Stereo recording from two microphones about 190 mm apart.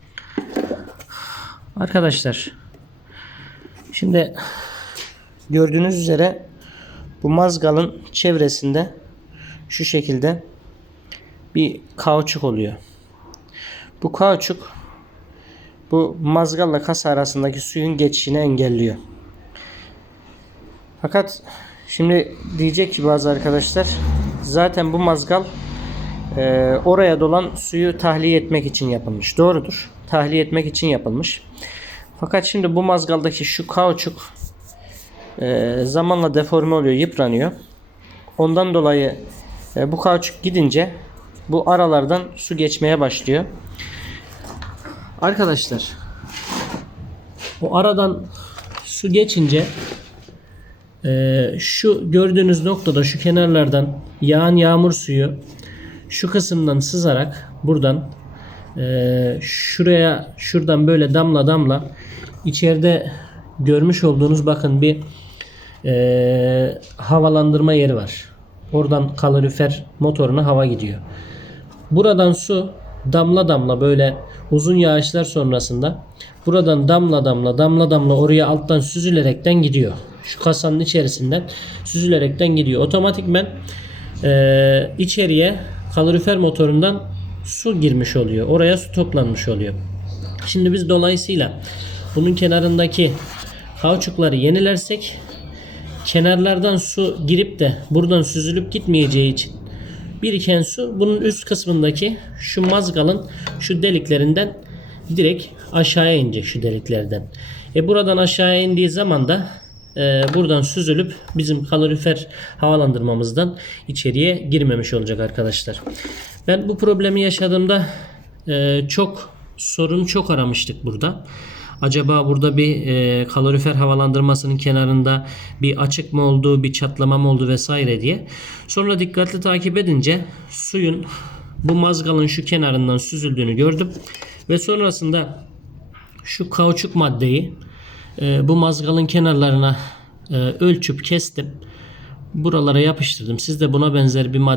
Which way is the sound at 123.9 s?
50° right (ahead or behind).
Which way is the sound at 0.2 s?
15° right (ahead or behind).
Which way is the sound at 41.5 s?
10° right (ahead or behind).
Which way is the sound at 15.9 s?
15° right (ahead or behind).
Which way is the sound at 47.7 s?
15° right (ahead or behind).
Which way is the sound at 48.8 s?
30° right (ahead or behind).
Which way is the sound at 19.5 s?
15° right (ahead or behind).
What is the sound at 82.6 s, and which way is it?
Speech, 30° right (ahead or behind).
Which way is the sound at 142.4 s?
35° right (ahead or behind).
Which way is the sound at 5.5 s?
20° right (ahead or behind).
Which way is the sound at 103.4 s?
40° right (ahead or behind).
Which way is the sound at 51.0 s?
20° right (ahead or behind).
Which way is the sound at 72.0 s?
20° right (ahead or behind).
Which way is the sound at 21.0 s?
15° right (ahead or behind).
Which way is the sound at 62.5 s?
20° right (ahead or behind).